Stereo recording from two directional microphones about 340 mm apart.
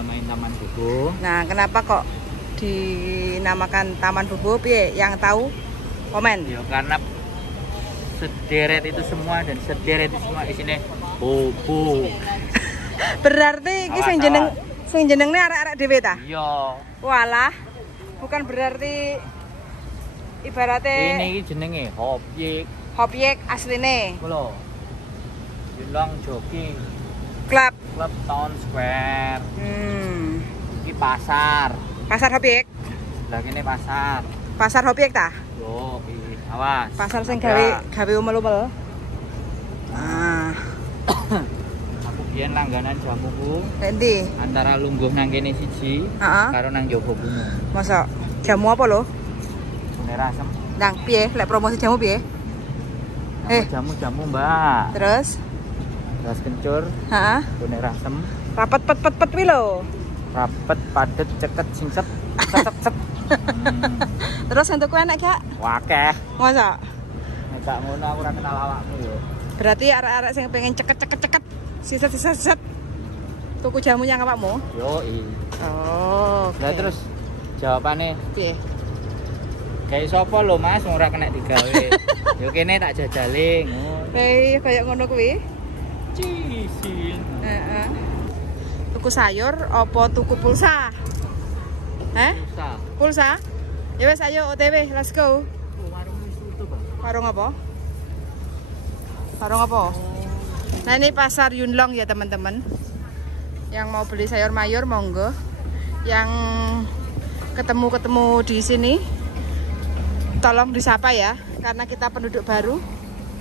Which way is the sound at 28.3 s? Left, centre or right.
Centre.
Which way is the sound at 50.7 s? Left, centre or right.
Centre.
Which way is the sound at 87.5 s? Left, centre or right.
Right.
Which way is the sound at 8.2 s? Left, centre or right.
Centre.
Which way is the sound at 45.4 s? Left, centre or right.
Right.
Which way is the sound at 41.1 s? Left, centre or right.
Centre.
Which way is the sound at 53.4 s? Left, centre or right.
Centre.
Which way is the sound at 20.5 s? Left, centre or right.
Centre.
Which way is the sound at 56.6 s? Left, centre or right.
Centre.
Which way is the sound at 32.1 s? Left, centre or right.
Centre.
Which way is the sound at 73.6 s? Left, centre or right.
Centre.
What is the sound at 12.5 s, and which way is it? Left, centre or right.
Speech, centre.